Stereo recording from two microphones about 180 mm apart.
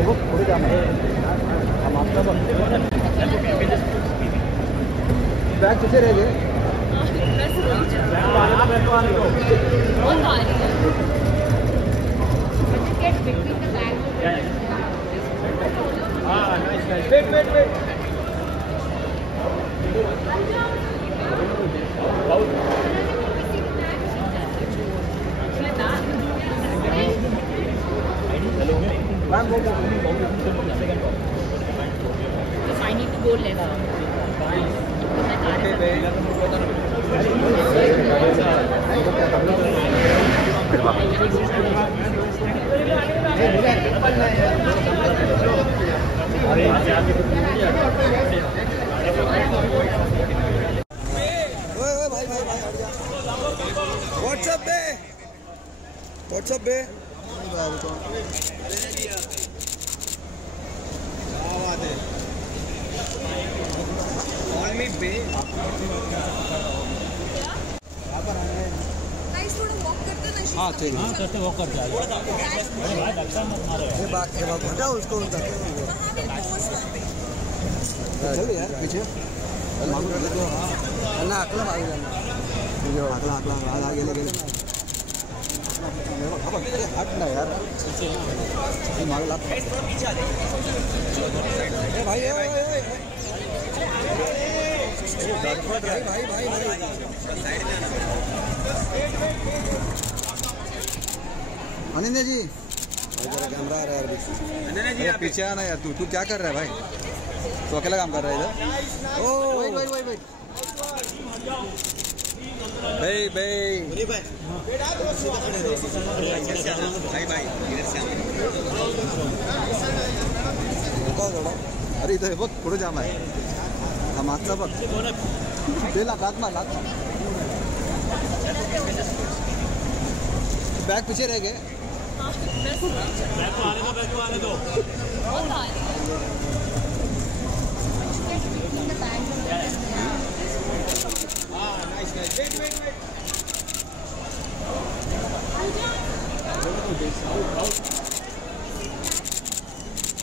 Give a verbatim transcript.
Bag पीछे रह गए। वेट वेट वेट मैम वो I need to go left. WhatsApp पे व्हाट्सएप पे हाँ ठीक है सस्ते वॉक कर जाए ये बात ये बात हटाओ उसको चलो यार पीछे ना अकला भाग जाना ये अकला अकला आगे लगे हट ना यार मार ला भाई भाई भाई भाई अनन्या जी कैमरा आ रहा है यार अनन्या जी पीछे आना यार तू तू क्या कर रहा है भाई तू अकेला काम कर रहा है इधर oh wait wait wait wait भाई भाई भाई भाई भाई इधर से आना अरे इधर बहुत पुढे जाम आहे हा मागचा बघ बेला लात मार लात बैग पीछे रह गए बैग को आने दो बैग को आने दो हां nice nice wait wait wait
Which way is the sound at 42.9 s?
5° left (ahead or behind).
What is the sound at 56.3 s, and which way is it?
Speech, 55° right (ahead or behind).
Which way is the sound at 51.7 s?
20° right (ahead or behind).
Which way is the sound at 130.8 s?
25° left (ahead or behind).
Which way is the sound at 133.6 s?
35° left (ahead or behind).